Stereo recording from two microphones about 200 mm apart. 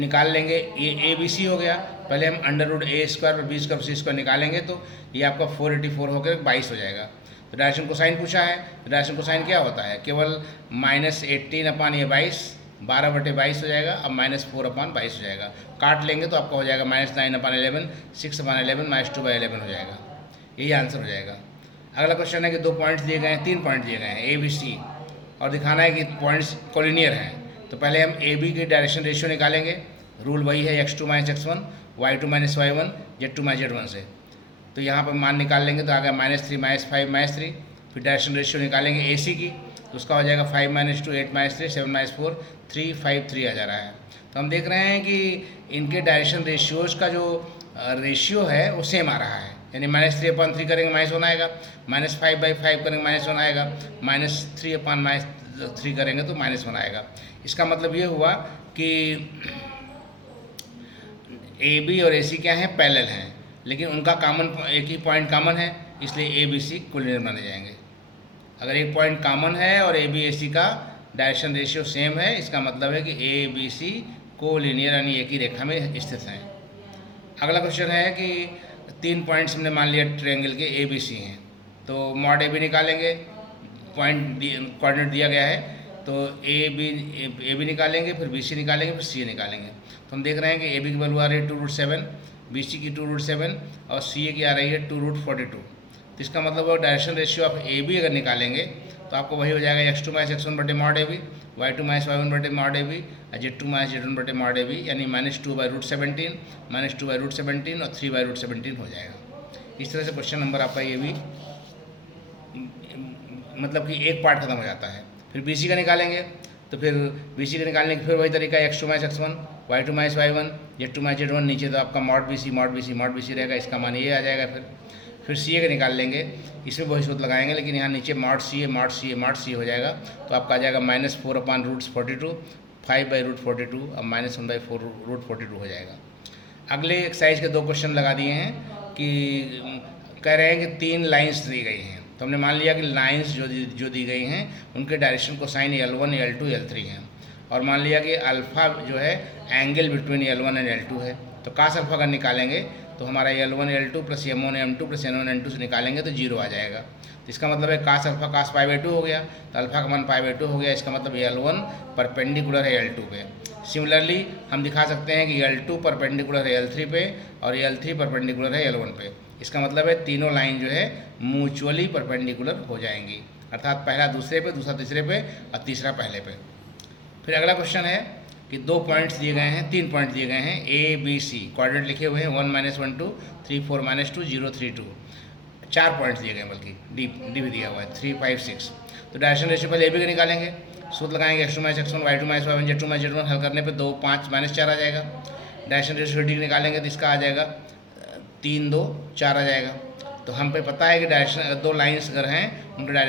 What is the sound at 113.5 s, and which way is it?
A man's voice, 60° left (ahead or behind).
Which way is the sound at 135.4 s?
55° left (ahead or behind).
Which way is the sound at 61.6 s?
65° left (ahead or behind).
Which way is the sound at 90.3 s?
65° left (ahead or behind).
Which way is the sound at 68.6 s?
60° left (ahead or behind).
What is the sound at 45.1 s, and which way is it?
A man's voice, 65° left (ahead or behind).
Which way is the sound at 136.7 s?
60° left (ahead or behind).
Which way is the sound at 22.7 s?
60° left (ahead or behind).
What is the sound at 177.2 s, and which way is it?
A man's voice, 60° left (ahead or behind).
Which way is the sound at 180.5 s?
65° left (ahead or behind).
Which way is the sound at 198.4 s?
60° left (ahead or behind).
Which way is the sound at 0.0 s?
60° left (ahead or behind).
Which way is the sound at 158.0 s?
60° left (ahead or behind).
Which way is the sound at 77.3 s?
65° left (ahead or behind).